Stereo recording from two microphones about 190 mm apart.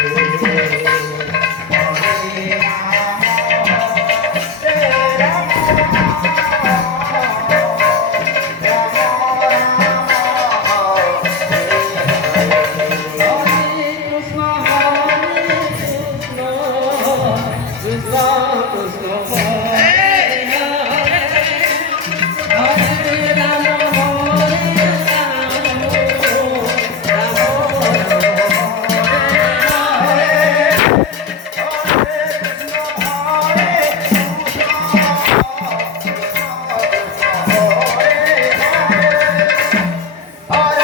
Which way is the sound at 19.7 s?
50° right (ahead or behind).